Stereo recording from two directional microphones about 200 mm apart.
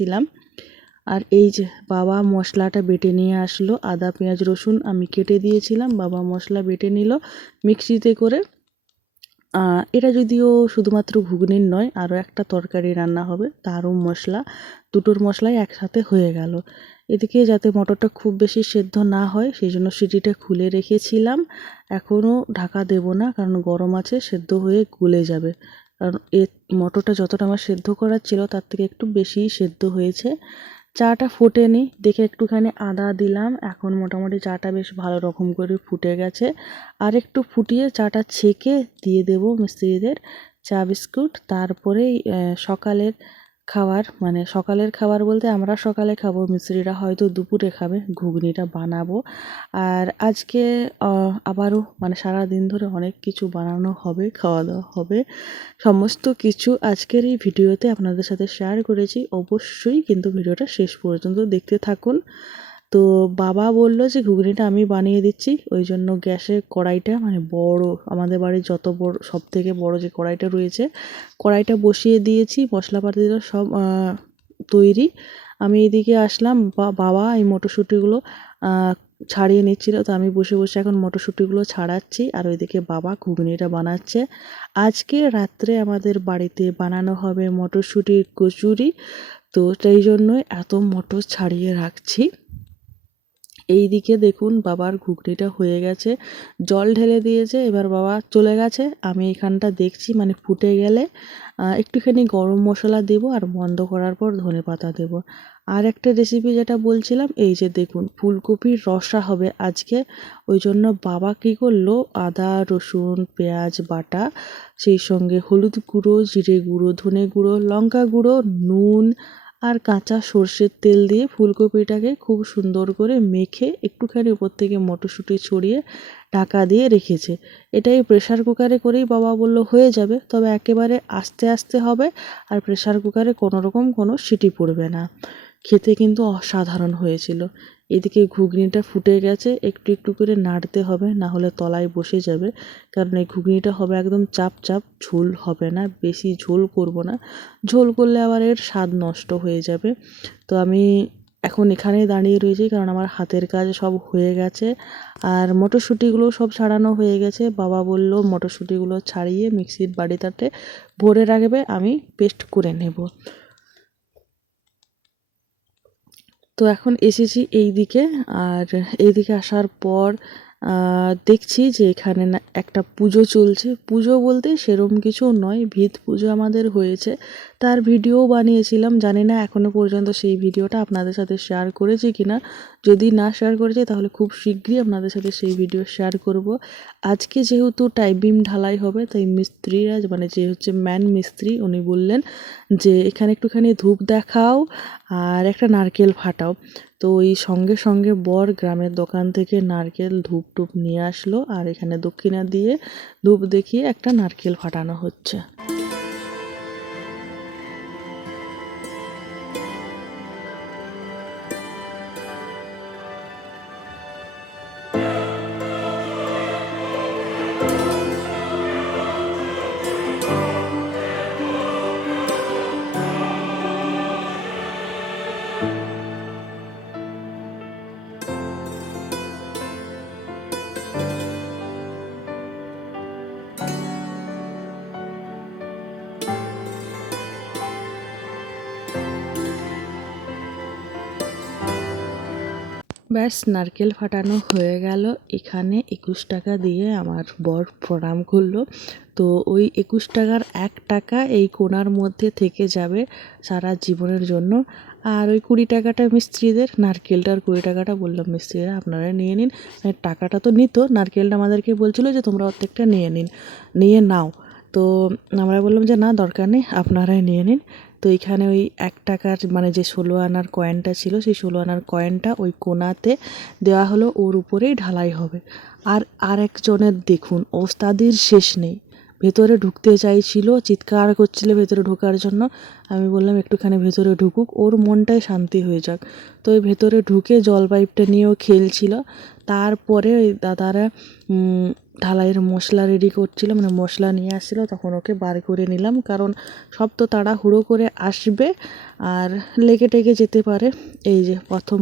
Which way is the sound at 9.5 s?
20° right (ahead or behind).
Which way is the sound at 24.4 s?
25° right (ahead or behind).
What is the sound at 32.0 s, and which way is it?
Speech, 10° right (ahead or behind).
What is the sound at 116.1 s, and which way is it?
Speech, 25° right (ahead or behind).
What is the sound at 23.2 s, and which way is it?
Speech, 20° right (ahead or behind).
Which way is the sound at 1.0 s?
20° right (ahead or behind).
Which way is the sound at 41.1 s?
25° right (ahead or behind).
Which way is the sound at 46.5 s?
25° right (ahead or behind).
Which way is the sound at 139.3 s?
25° right (ahead or behind).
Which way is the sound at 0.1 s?
20° right (ahead or behind).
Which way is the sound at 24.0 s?
5° right (ahead or behind).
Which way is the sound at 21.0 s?
10° right (ahead or behind).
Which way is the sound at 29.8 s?
25° right (ahead or behind).